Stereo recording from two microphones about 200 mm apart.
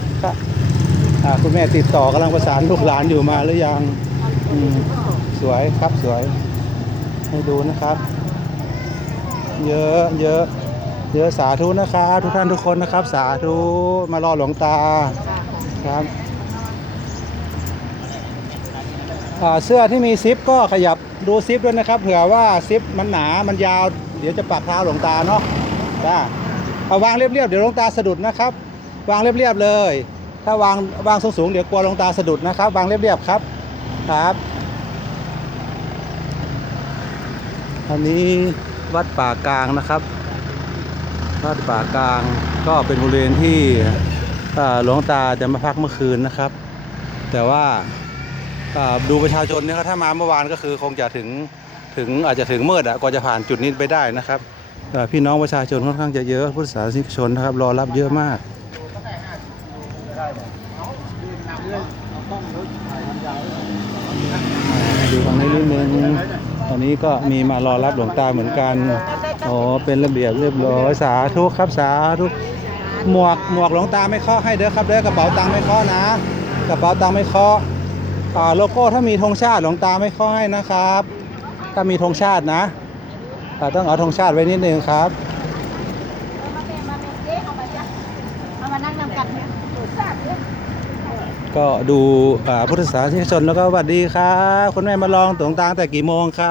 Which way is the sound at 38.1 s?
25° left (ahead or behind).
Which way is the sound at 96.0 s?
35° left (ahead or behind).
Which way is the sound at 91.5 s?
30° left (ahead or behind).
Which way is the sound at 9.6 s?
25° left (ahead or behind).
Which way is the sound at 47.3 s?
35° left (ahead or behind).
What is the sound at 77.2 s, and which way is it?
Speech, 15° left (ahead or behind).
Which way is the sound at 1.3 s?
15° left (ahead or behind).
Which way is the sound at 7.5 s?
20° left (ahead or behind).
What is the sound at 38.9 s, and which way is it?
Speech, 15° left (ahead or behind).